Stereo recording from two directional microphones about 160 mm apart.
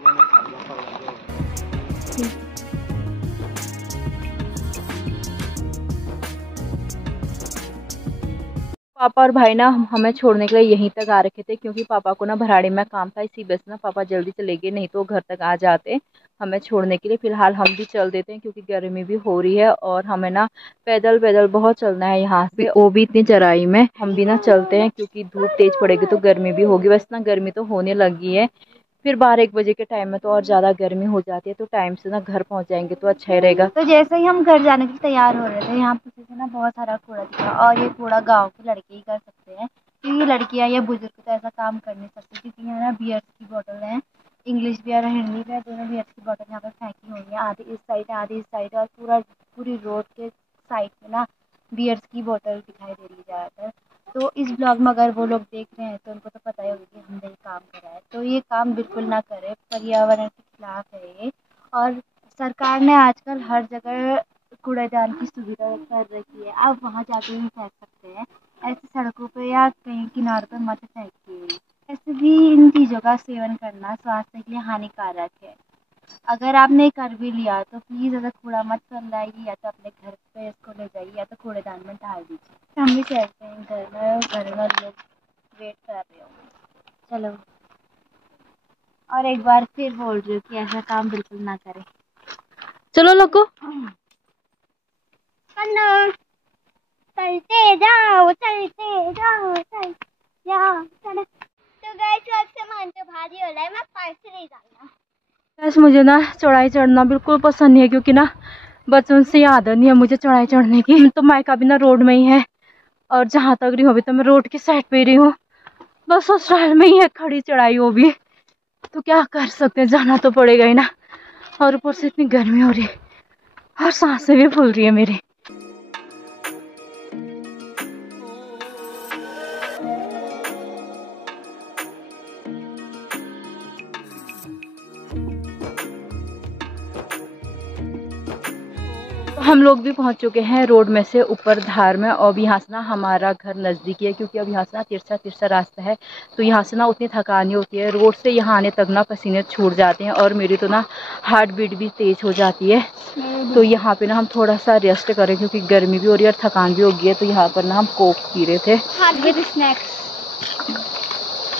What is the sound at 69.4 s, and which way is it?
A woman's voice, 10° right (ahead or behind).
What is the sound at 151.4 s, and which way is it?
Speech, 15° left (ahead or behind).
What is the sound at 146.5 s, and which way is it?
Speech, centre (ahead or behind).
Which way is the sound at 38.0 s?
5° left (ahead or behind).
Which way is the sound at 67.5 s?
20° right (ahead or behind).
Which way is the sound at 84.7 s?
20° right (ahead or behind).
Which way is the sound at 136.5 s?
Centre (ahead or behind).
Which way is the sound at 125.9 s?
Centre (ahead or behind).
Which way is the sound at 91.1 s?
5° right (ahead or behind).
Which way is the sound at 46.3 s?
5° left (ahead or behind).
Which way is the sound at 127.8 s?
Centre (ahead or behind).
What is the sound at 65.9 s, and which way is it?
A woman's voice, 45° right (ahead or behind).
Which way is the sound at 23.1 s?
10° left (ahead or behind).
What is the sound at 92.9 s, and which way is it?
Speech, 30° left (ahead or behind).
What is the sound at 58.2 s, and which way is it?
Speech, 5° left (ahead or behind).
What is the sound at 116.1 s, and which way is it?
A woman's voice, 5° right (ahead or behind).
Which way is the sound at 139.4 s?
Centre (ahead or behind).